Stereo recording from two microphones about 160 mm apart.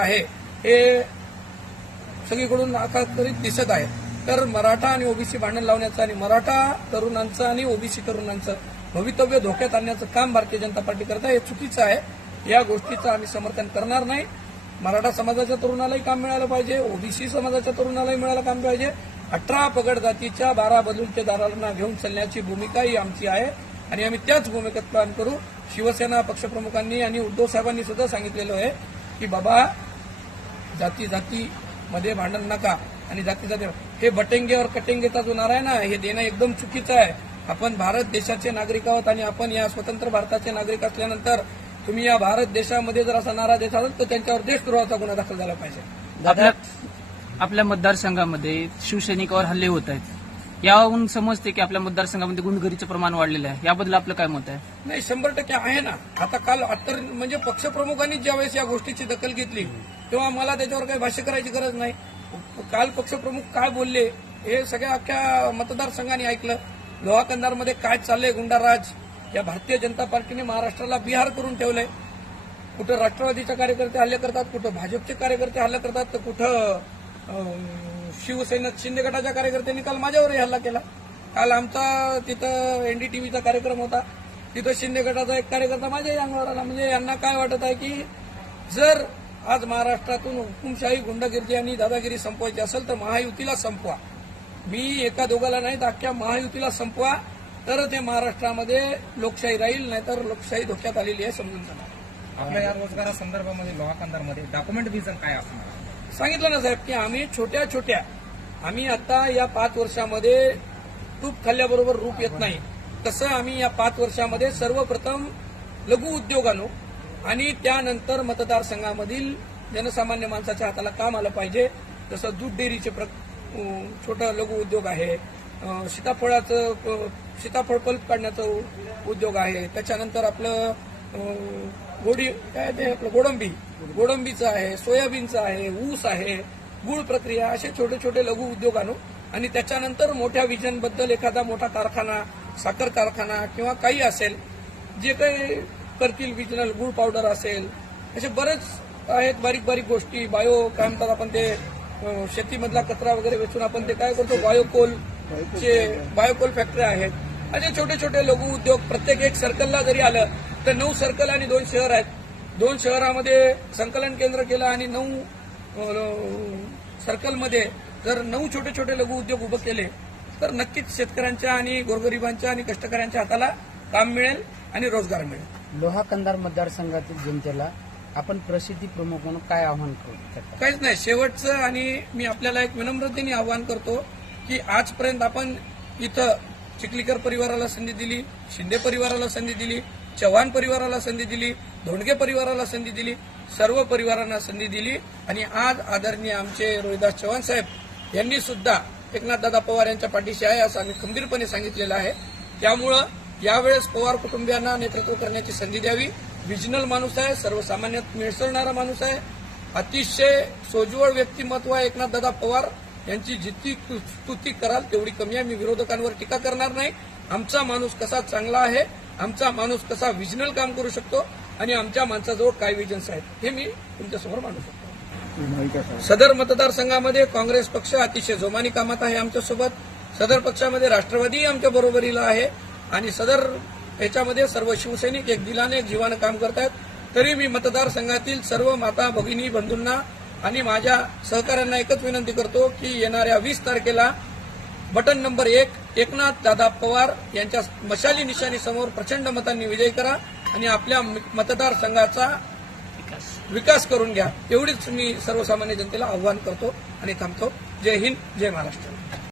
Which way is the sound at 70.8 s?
Centre (ahead or behind).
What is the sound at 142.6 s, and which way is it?
A man's voice, centre (ahead or behind).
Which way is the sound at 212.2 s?
Centre (ahead or behind).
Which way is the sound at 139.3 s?
Centre (ahead or behind).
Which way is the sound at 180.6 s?
Centre (ahead or behind).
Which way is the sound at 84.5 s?
Centre (ahead or behind).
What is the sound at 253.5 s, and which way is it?
A man's voice, centre (ahead or behind).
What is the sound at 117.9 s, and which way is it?
Speech, centre (ahead or behind).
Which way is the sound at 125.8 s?
Centre (ahead or behind).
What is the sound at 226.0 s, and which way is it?
Speech, centre (ahead or behind).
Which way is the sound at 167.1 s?
10° right (ahead or behind).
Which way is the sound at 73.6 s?
5° right (ahead or behind).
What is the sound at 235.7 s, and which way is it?
A man's voice, centre (ahead or behind).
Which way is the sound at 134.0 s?
5° right (ahead or behind).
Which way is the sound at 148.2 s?
Centre (ahead or behind).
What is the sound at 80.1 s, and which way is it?
A man's voice, centre (ahead or behind).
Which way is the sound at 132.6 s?
Centre (ahead or behind).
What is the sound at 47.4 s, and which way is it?
A man's voice, centre (ahead or behind).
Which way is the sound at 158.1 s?
Centre (ahead or behind).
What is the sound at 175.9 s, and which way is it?
Speech, 65° left (ahead or behind).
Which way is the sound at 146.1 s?
Centre (ahead or behind).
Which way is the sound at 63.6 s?
5° right (ahead or behind).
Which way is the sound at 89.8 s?
Centre (ahead or behind).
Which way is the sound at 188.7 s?
Centre (ahead or behind).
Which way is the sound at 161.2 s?
10° right (ahead or behind).